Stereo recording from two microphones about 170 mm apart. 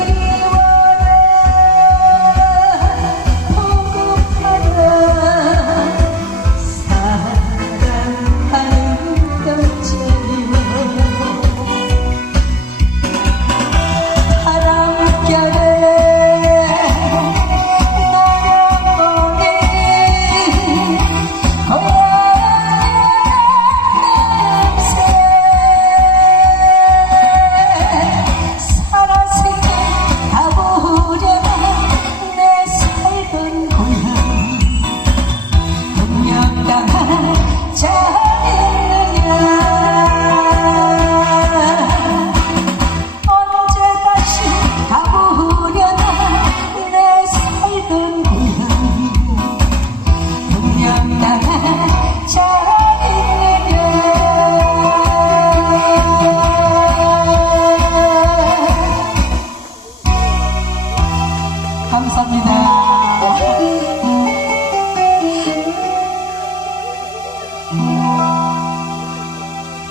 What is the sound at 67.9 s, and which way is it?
Music, 20° right (ahead or behind).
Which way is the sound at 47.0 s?
30° right (ahead or behind).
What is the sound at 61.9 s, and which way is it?
Music, 25° right (ahead or behind).